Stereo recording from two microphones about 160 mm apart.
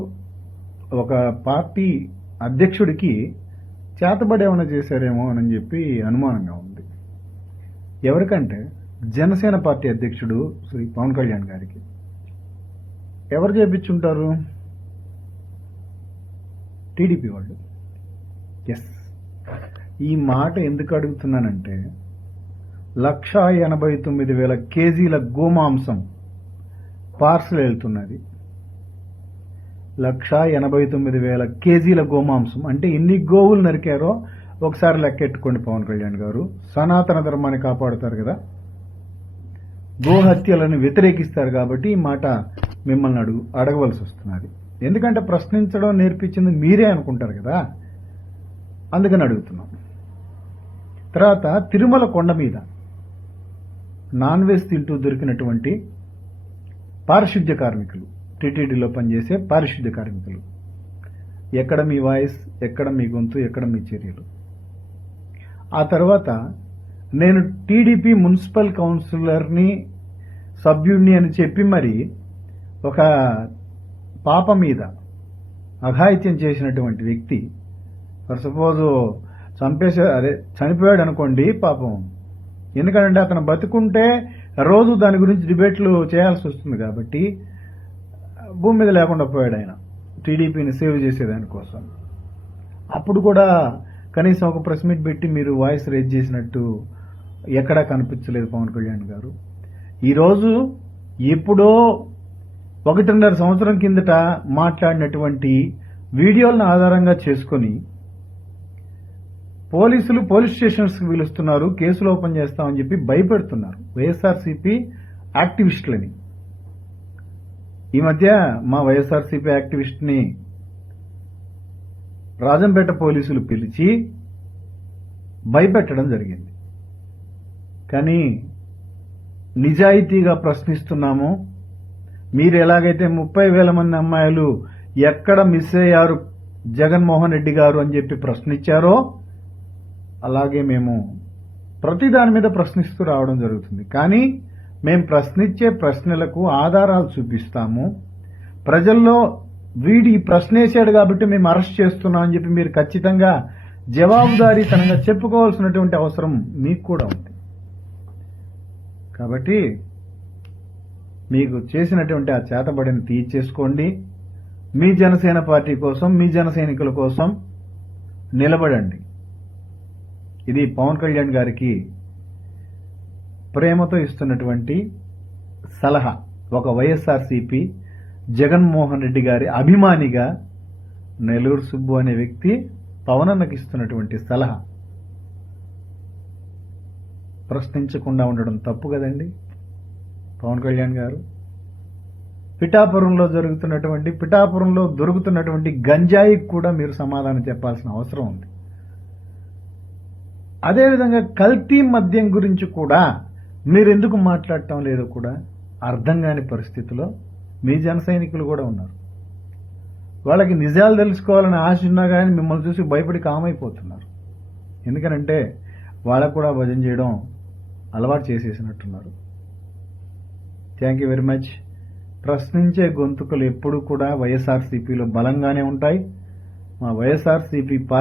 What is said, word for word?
ఒక పార్టీ అధ్యక్షుడికి చేతబడి ఏమైనా చేశారేమో అని చెప్పి అనుమానంగా ఉంది. ఎవరికంటే జనసేన పార్టీ అధ్యక్షుడు శ్రీ పవన్ కళ్యాణ్ గారికి. ఎవరు చేపించుంటారు? టీడీపీ వాళ్ళు. ఎస్, ఈ మాట ఎందుకు అడుగుతున్నానంటే లక్ష ఎనభై తొమ్మిది వేల కేజీల గోమాంసం పార్సల్ వెళ్తున్నది. లక్ష ఎనభై తొమ్మిది వేల కేజీల గోమాంసం అంటే ఎన్ని గోవులు నరికారో ఒకసారి లెక్కెట్టుకోండి పవన్ కళ్యాణ్ గారు. సనాతన ధర్మాన్ని కాపాడుతారు కదా, గోహత్యలను వ్యతిరేకిస్తారు కాబట్టి ఈ మాట మిమ్మల్ని అడుగు అడగవలసి వస్తున్నది. ఎందుకంటే ప్రశ్నించడం నేర్పించింది మీరే అనుకుంటారు కదా, అందుకని అడుగుతున్నాం. తర్వాత తిరుమల కొండ మీద నాన్ వెజ్ తింటూ దొరికినటువంటి పారిశుద్ధ్య కార్మికులు, టీటీడీలో పనిచేసే పారిశుద్ధ్య కార్మికులు, ఎక్కడ మీ వాయిస్, ఎక్కడ మీ గొంతు, ఎక్కడ మీ చర్యలు? ఆ తర్వాత నేను టీడీపీ మున్సిపల్ కౌన్సిలర్ని, సభ్యుడిని అని చెప్పి మరి ఒక పాప మీద అఘాయిత్యం చేసినటువంటి వ్యక్తి, ఫర్ సపోజ్ చంపేసే అదే చనిపోయాడు అనుకోండి పాపం, ఎందుకంటే అతను బతుకుంటే రోజు దాని గురించి డిబేట్లు చేయాల్సి వస్తుంది కాబట్టి భూమి మీద లేకుండా పోయాడు ఆయన టీడీపీని సేవ్ చేసేదానికోసం. అప్పుడు కూడా కనీసం ఒక ప్రెస్ మీట్ పెట్టి మీరు వాయిస్ రేజ్ చేసినట్టు ఎక్కడా కనిపించలేదు పవన్ కళ్యాణ్ గారు. ఈరోజు ఎప్పుడో ఒకటిన్నర సంవత్సరం కిందట మాట్లాడినటువంటి వీడియోలను ఆధారంగా చేసుకొని పోలీసులు పోలీస్ స్టేషన్స్కి పిలుస్తున్నారు, కేసులు ఓపెన్ చేస్తామని చెప్పి భయపెడుతున్నారు వైఎస్ఆర్సీపీ యాక్టివిస్టులని. ఈ మధ్య మా వైఎస్ఆర్సీపీ యాక్టివిస్ట్ని రాజంపేట పోలీసులు పిలిచి భయపెట్టడం జరిగింది. కానీ నిజాయితీగా ప్రశ్నిస్తున్నాము. మీరు ఎలాగైతే ముప్పై వేల మంది అమ్మాయిలు ఎక్కడ మిస్ అయ్యారు జగన్మోహన్ రెడ్డి గారు అని చెప్పి ప్రశ్నించారో అలాగే మేము ప్రతి దాని మీద ప్రశ్నిస్తూ రావడం జరుగుతుంది. కానీ మేము ప్రశ్నించే ప్రశ్నలకు ఆధారాలు చూపిస్తాము. ప్రజల్లో వీడి ప్రశ్న వేసాడు కాబట్టి మేము అరెస్ట్ చేస్తున్నాం అని చెప్పి మీరు ఖచ్చితంగా జవాబుదారీతనంగా చెప్పుకోవాల్సినటువంటి అవసరం మీకు కూడా ఉంది. కాబట్టి మీకు చేసినటువంటి ఆ చేతబడిని తీర్చేసుకోండి. మీ జనసేన పార్టీ కోసం, మీ జన సైనికుల కోసం నిలబడండి. ఇది పవన్ కళ్యాణ్ గారికి ప్రేమతో ఇస్తున్నటువంటి సలహా. ఒక వైఎస్ఆర్సీపీ జగన్మోహన్ రెడ్డి గారి అభిమానిగా నెల్లూరు సుబ్బు అనే వ్యక్తి పవన్ అన్నకి ఇస్తున్నటువంటి సలహా. ప్రశ్నించకుండా ఉండడం తప్పు కదండి పవన్ కళ్యాణ్ గారు. పిఠాపురంలో జరుగుతున్నటువంటి పిఠాపురంలో దొరుకుతున్నటువంటి గంజాయికి కూడా మీరు సమాధానం చెప్పాల్సిన అవసరం ఉంది. అదేవిధంగా కల్తీ మద్యం గురించి కూడా మీరెందుకు మాట్లాడటం లేదో కూడా అర్థం కాని పరిస్థితిలో మీ జన సైనికులు కూడా ఉన్నారు. వాళ్ళకి నిజాలు తెలుసుకోవాలని ఆశ ఉన్నా కానీ మిమ్మల్ని చూసి భయపడి కామైపోతున్నారు. ఎందుకనంటే వాళ్ళకు కూడా భజన చేయడం అలవాటు చేసేసినట్టున్నారు. Thank you very much. ప్రశ్నించే గొంతుకలు ఎప్పుడు కూడా వైఎస్ఆర్సీపీలో బలంగానే ఉంటాయి. మా వైఎస్ఆర్సీపీ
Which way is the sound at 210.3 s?
20° left (ahead or behind).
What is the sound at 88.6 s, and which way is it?
A man's voice, 15° left (ahead or behind).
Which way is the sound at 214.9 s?
15° left (ahead or behind).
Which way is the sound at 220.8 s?
15° left (ahead or behind).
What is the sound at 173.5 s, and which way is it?
A man's voice, 15° left (ahead or behind).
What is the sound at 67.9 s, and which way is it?
Speech, 20° left (ahead or behind).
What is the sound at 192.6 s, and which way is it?
Speech, 20° left (ahead or behind).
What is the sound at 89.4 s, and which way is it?
A man's voice, 10° left (ahead or behind).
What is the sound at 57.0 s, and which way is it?
Speech, 20° left (ahead or behind).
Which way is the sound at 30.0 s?
15° left (ahead or behind).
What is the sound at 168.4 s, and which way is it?
Speech, 20° left (ahead or behind).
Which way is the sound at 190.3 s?
5° left (ahead or behind).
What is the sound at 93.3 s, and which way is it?
Speech, 20° left (ahead or behind).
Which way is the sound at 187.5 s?
20° left (ahead or behind).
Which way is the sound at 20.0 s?
20° left (ahead or behind).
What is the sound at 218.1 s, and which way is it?
A man's voice, 15° left (ahead or behind).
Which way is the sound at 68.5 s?
20° left (ahead or behind).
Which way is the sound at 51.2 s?
20° left (ahead or behind).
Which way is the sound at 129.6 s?
15° left (ahead or behind).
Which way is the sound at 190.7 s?
15° left (ahead or behind).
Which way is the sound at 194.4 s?
15° left (ahead or behind).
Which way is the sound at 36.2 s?
10° left (ahead or behind).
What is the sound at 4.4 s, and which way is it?
Speech, 10° left (ahead or behind).